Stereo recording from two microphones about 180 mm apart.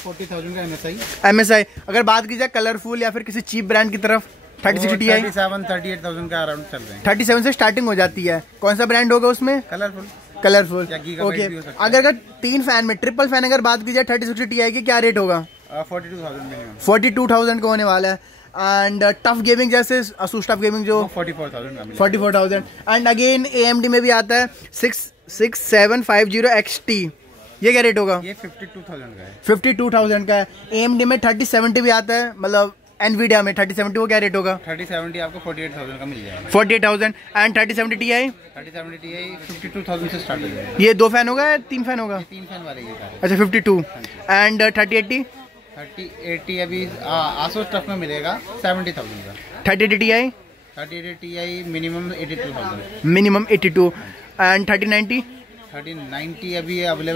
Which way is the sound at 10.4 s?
20° left (ahead or behind).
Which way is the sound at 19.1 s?
20° left (ahead or behind).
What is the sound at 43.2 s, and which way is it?
Speech, centre (ahead or behind).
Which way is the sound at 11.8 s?
20° left (ahead or behind).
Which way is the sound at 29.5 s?
25° left (ahead or behind).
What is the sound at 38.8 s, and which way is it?
Speech, centre (ahead or behind).